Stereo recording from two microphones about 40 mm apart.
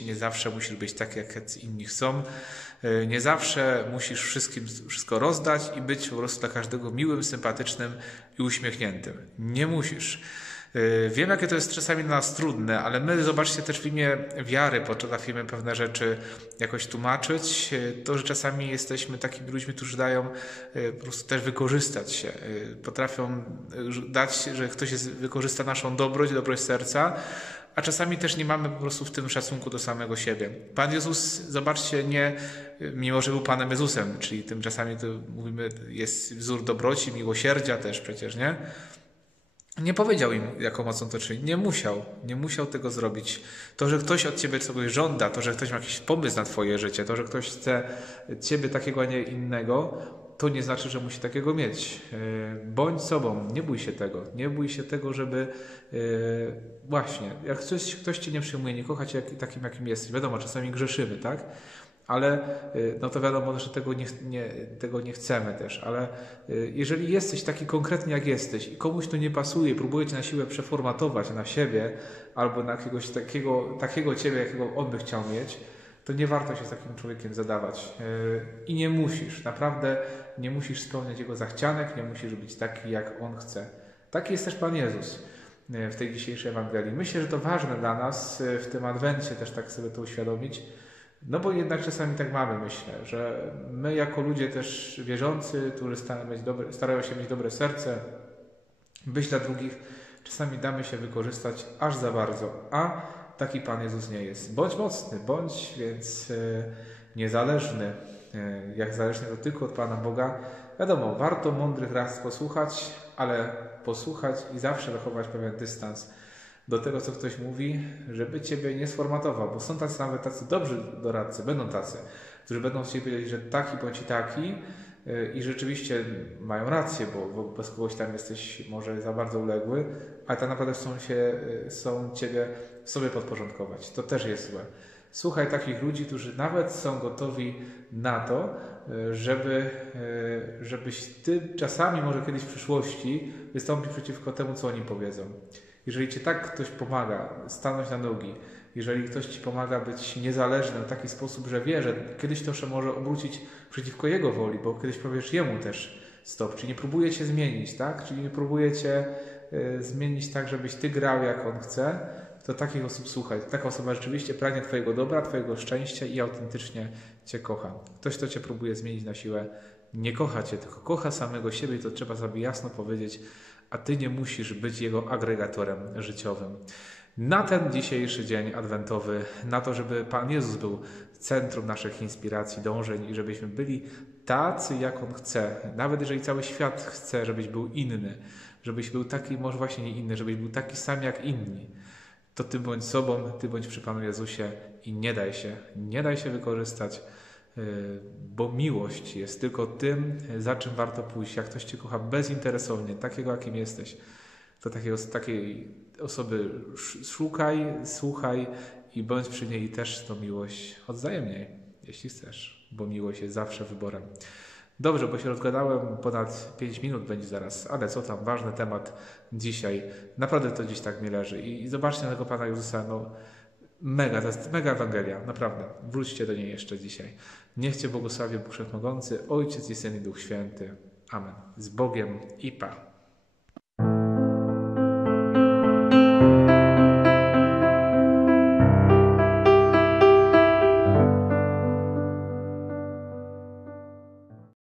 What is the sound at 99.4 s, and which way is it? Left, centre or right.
A man's voice, centre.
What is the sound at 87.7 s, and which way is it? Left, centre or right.
A man's voice, centre.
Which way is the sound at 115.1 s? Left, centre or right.
Centre.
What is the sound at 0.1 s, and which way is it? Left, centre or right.
Speech, centre.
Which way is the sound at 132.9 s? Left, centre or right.
Centre.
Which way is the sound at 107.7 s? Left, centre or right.
Centre.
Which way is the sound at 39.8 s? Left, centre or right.
Centre.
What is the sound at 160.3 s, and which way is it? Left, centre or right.
A man's voice, centre.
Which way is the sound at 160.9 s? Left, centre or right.
Centre.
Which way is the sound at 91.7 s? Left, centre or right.
Left.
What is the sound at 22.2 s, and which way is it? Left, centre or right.
A man's voice, centre.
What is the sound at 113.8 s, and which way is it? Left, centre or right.
A man's voice, left.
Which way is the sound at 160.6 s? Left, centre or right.
Left.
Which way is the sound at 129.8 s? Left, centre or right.
Centre.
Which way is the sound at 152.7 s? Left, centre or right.
Centre.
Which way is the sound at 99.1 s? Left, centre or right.
Left.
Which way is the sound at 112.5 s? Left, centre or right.
Centre.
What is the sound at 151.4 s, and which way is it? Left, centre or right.
A man's voice, centre.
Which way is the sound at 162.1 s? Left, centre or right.
Left.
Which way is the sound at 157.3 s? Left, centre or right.
Centre.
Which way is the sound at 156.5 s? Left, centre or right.
Left.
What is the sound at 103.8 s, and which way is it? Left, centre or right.
A man's voice, left.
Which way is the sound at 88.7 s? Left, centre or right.
Centre.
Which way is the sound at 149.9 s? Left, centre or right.
Left.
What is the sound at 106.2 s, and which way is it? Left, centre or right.
A man's voice, centre.